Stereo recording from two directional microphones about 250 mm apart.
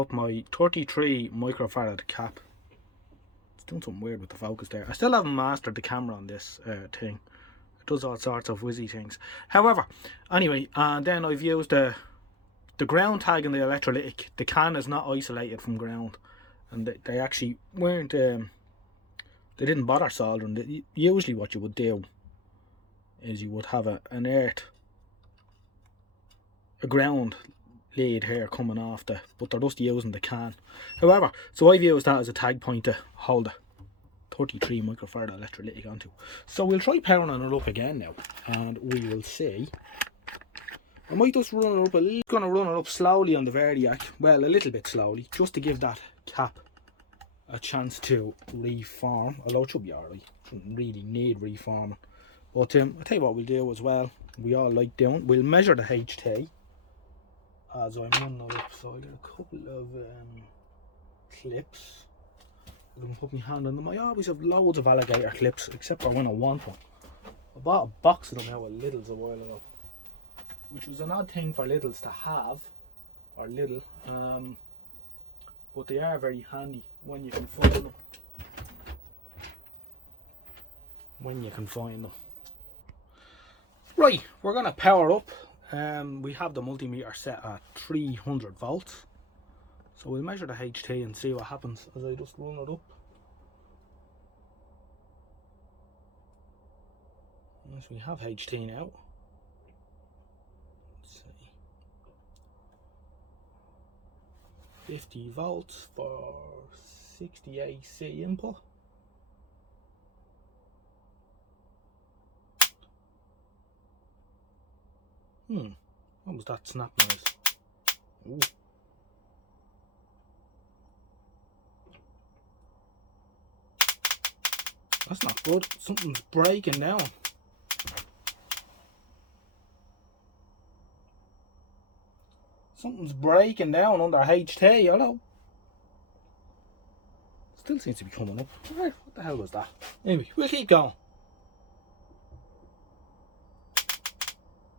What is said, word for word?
my thirty-three microfarad cap. It's doing something weird with the focus there. I still haven't mastered the camera on this uh, thing. It does all sorts of whizzy things. However, anyway, and then I've used the the ground tag and the electrolytic. The can is not isolated from ground, and they, they actually weren't. Um, they didn't bother soldering. Usually, what you would do is you would have a an earth, a ground lead here coming off the, but they're just using the can. However, so I've used that as a tag point to hold the thirty-three microfarad electrolytic onto. So we'll try powering it up again now, and we will see. I might just run it up a little, going to run it up slowly on the Verdiac, well, a little bit slowly, just to give that cap a chance to reform, although it should be alright, shouldn't really need reforming. But um, I'll tell you what we'll do as well, we all like doing, we'll measure the H T as I'm running it up. So I get a couple of um, clips. I can put my hand on them. I always have loads of alligator clips, except for when I want one. I bought a box of them out with Lidl's a while ago, which was an odd thing for Lidl's to have, or Lidl, um, but they are very handy when you can find them. When you can find them. Right, we're going to power up. Um, we have the multimeter set at three hundred volts. So we'll measure the H T and see what happens as I just run it up. As we have H T now. Let's see. fifty volts for sixty A C input. Hmm, what was that snap noise? Ooh. That's not good. Something's breaking down. Something's breaking down under H T, hello. Still seems to be coming up. What the hell was that? Anyway, we'll keep going.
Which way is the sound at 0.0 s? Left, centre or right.
Centre.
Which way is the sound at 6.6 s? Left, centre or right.
Centre.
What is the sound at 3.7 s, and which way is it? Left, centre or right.
Speech, centre.